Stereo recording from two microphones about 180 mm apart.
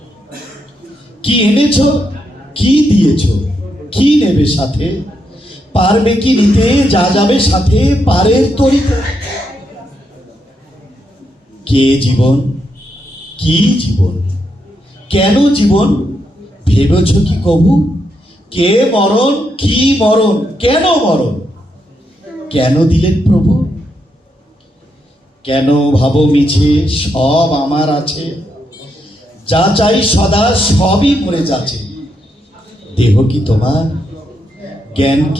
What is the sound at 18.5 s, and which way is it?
A man's voice, 30° left (ahead or behind).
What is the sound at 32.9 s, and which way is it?
Speech, 30° left (ahead or behind).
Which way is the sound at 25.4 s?
30° left (ahead or behind).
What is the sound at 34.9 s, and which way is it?
A man's voice, 30° left (ahead or behind).